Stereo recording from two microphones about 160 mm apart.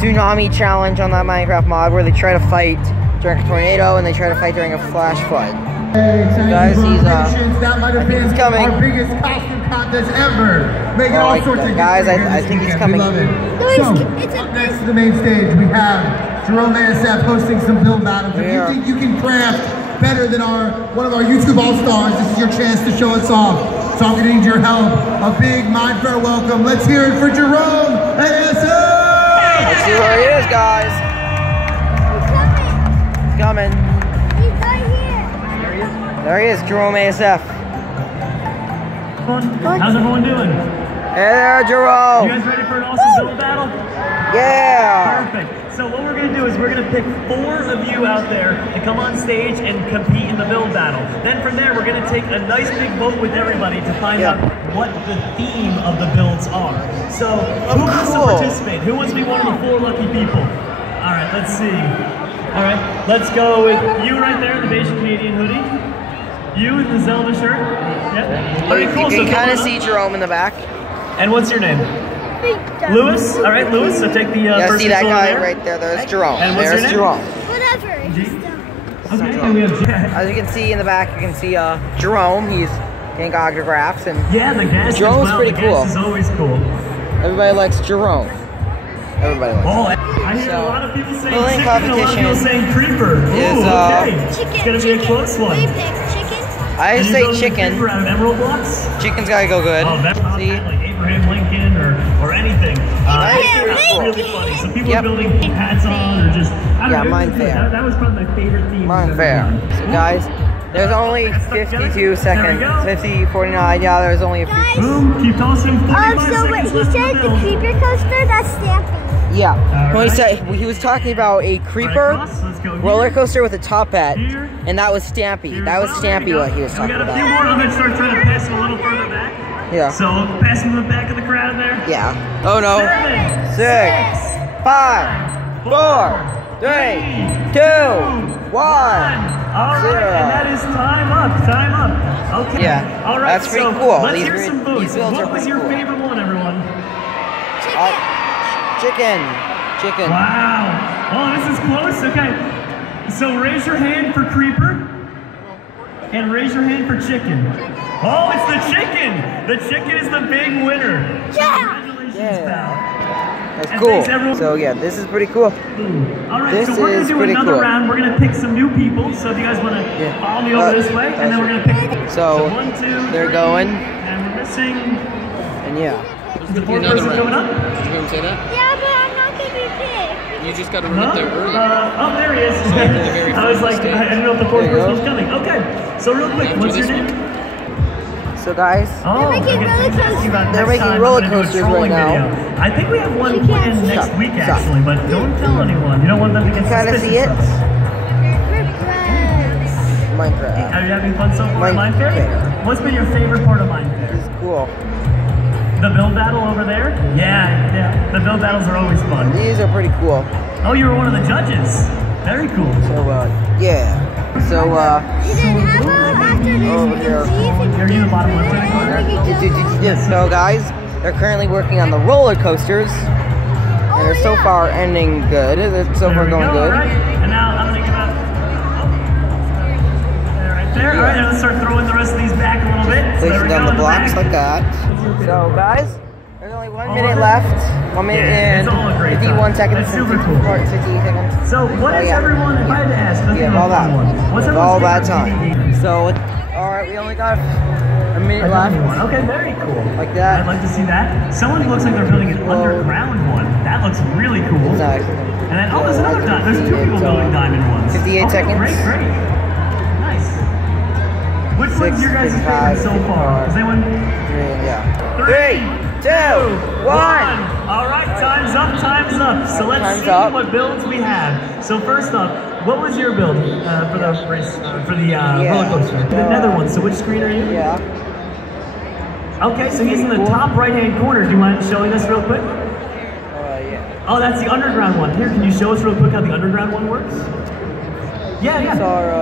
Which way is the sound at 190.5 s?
20° right (ahead or behind).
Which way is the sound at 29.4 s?
5° left (ahead or behind).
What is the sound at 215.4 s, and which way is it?
Music, 70° left (ahead or behind).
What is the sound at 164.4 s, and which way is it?
Speech, 5° right (ahead or behind).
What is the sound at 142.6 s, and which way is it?
Speech, centre (ahead or behind).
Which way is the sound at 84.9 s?
40° right (ahead or behind).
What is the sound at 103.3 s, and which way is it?
Speech, 50° left (ahead or behind).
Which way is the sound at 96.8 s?
5° left (ahead or behind).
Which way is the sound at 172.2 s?
Centre (ahead or behind).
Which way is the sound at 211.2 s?
10° right (ahead or behind).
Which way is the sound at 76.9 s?
15° left (ahead or behind).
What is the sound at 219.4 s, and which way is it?
Speech, 25° right (ahead or behind).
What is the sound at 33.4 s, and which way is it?
Music, 15° right (ahead or behind).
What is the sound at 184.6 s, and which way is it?
A man's voice, centre (ahead or behind).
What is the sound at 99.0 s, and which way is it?
Speech, centre (ahead or behind).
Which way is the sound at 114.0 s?
20° right (ahead or behind).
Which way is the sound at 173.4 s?
Centre (ahead or behind).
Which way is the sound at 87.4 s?
40° right (ahead or behind).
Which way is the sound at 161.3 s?
85° left.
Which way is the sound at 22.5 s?
15° left (ahead or behind).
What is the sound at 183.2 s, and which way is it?
A man's voice, 55° left (ahead or behind).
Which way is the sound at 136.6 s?
5° left (ahead or behind).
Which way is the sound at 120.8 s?
35° right (ahead or behind).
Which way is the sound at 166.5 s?
20° right (ahead or behind).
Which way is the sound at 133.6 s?
15° right (ahead or behind).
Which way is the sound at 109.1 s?
5° left (ahead or behind).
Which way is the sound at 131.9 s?
20° right (ahead or behind).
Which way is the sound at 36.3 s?
20° right (ahead or behind).